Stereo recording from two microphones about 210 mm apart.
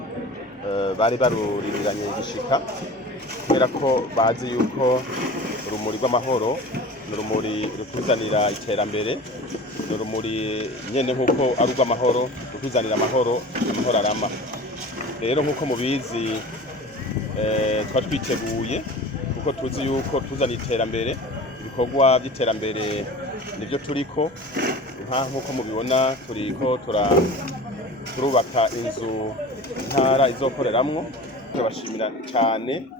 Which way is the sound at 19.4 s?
30° left (ahead or behind).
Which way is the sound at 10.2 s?
30° left (ahead or behind).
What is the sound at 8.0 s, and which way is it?
Speech, 30° left (ahead or behind).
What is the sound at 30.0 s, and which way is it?
Speech, 25° left (ahead or behind).